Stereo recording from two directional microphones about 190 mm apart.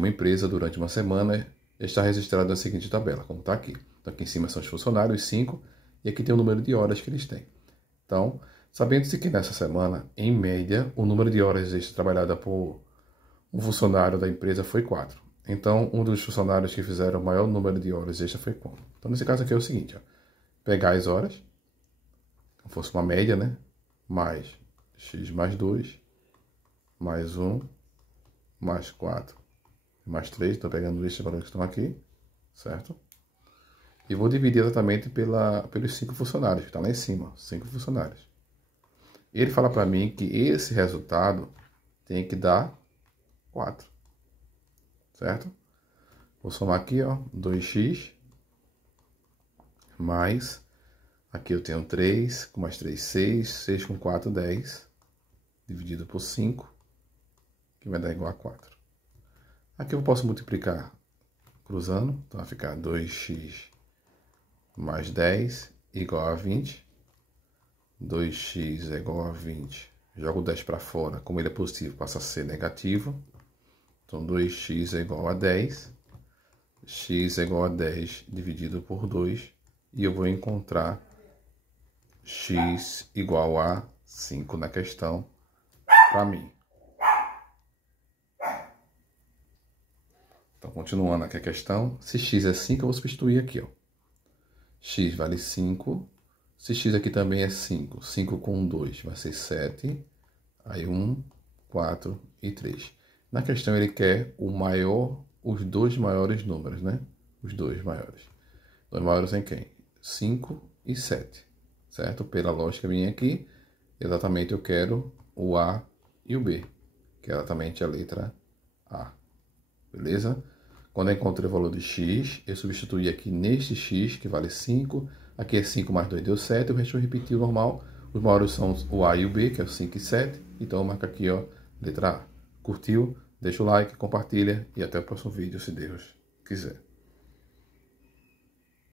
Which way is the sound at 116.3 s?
25° right (ahead or behind).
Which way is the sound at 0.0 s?
20° right (ahead or behind).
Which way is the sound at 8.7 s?
20° right (ahead or behind).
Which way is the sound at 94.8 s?
25° right (ahead or behind).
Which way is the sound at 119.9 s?
20° right (ahead or behind).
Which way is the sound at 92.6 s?
25° right (ahead or behind).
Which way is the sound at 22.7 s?
20° right (ahead or behind).